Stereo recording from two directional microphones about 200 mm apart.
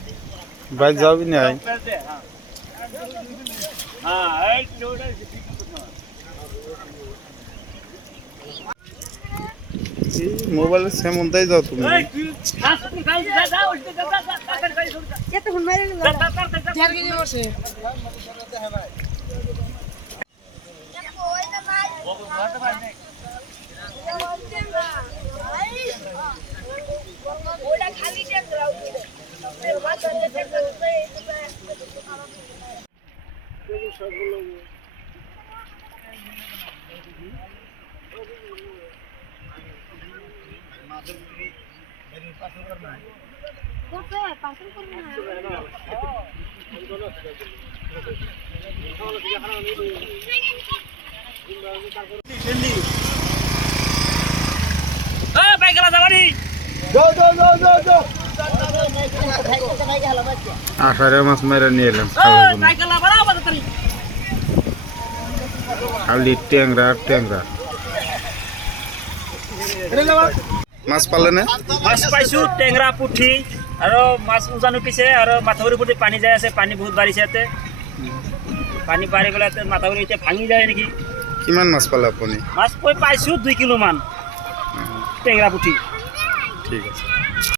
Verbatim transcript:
भाई जाओ भी नहीं आए मोबाइल सेम होता ही जाओ तुम आखिर मास मेरे नीलम खाली टेंगरा टेंगरा মাছ পালে না মাছ পাইছো টেংরা পুঠি আৰু মাছ উজানো পিছে আৰু মাথাউৰি পুঠি পানী যায় আছে পানী বহুত বাঢ়িছে ইয়াতে পানী বাঢ়ি গলে মাথাউৰি এতিয়া ভাঙি যায় নেকি কিমান মাছ পালে আপুনি মাছ পাইছো দুই কিলো মান টেংৰা পুঠি ঠিক আছে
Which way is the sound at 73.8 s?
5° right (ahead or behind).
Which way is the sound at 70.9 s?
5° right (ahead or behind).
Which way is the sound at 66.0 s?
15° right (ahead or behind).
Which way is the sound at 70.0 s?
30° right (ahead or behind).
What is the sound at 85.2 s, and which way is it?
Speech, centre (ahead or behind).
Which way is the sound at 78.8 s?
5° right (ahead or behind).